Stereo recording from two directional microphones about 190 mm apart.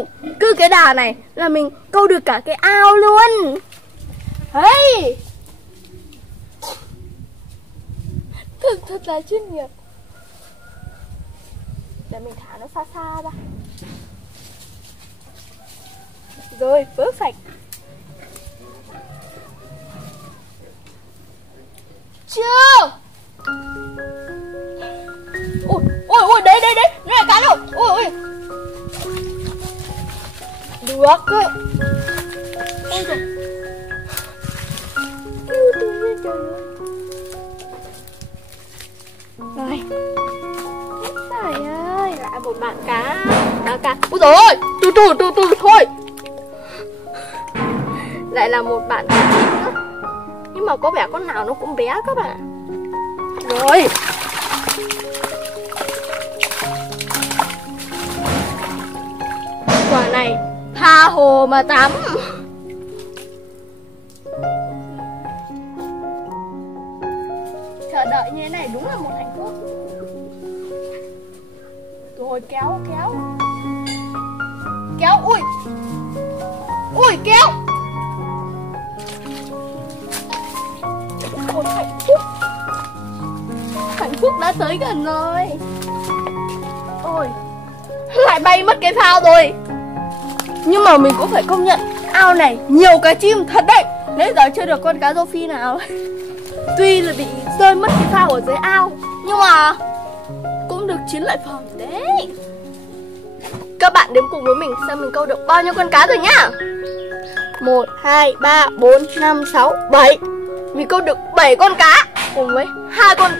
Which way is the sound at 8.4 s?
25° right (ahead or behind).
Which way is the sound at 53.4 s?
5° right (ahead or behind).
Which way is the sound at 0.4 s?
10° right (ahead or behind).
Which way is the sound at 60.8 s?
5° left (ahead or behind).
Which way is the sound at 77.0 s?
45° right (ahead or behind).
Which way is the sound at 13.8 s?
40° right (ahead or behind).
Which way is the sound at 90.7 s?
Centre (ahead or behind).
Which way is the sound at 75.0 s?
45° right (ahead or behind).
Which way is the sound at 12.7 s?
25° right (ahead or behind).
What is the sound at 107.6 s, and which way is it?
Speech, 15° right (ahead or behind).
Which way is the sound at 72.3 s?
45° right (ahead or behind).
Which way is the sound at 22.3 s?
20° right (ahead or behind).